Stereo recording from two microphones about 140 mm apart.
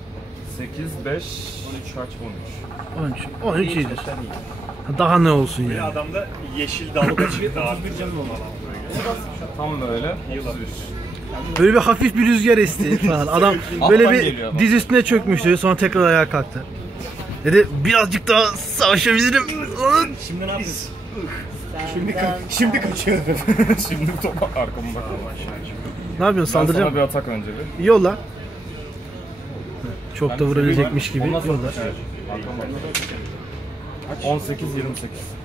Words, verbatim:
sekiz, beş, on üç kaç? on üç. on üç. on üç iyidir. Daha ne olsun yani? Adamda yeşil dalga çıktı abi. Bir canım olmalı. Tam böyle. Böyle bir hafif bir rüzgar esti falan. Adam böyle bir diz üstüne çökmüştü, sonra tekrar ayağa kalktı. Dedi birazcık daha savaşabilirim. Şimdi ne yapıyorsun? Şimdi ka şimdi kaçıyorum. Şimdi topa arkamda kalma aşağı. Ne yapıyorsun? Saldıracağım. Ben sana bir atak önce bir. Yolla. Çok da vurabilecekmiş gibi. Yolla. on sekiz, yirmi sekiz.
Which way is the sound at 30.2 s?
Centre (ahead or behind).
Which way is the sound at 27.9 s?
5° left (ahead or behind).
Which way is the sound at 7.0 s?
Centre (ahead or behind).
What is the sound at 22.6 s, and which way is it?
Speech, 90° right.